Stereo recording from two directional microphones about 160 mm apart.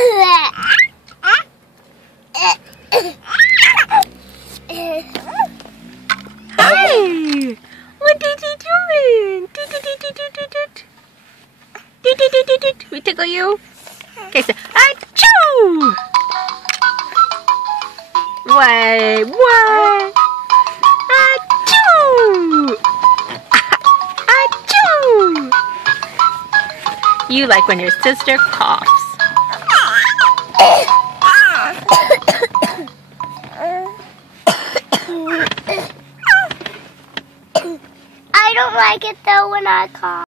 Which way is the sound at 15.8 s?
35° right (ahead or behind).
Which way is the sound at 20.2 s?
50° right (ahead or behind).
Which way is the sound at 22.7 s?
50° right (ahead or behind).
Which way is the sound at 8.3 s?
Centre (ahead or behind).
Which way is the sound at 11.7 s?
5° left (ahead or behind).